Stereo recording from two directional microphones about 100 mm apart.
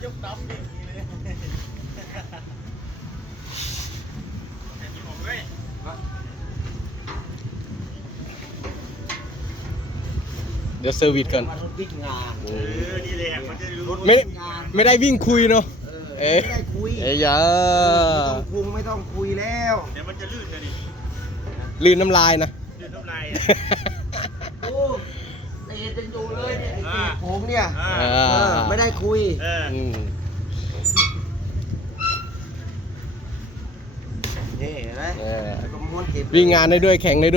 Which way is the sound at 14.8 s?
85° left.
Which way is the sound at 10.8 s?
65° left (ahead or behind).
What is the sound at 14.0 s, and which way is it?
Speech, 70° left (ahead or behind).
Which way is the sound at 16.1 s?
70° left (ahead or behind).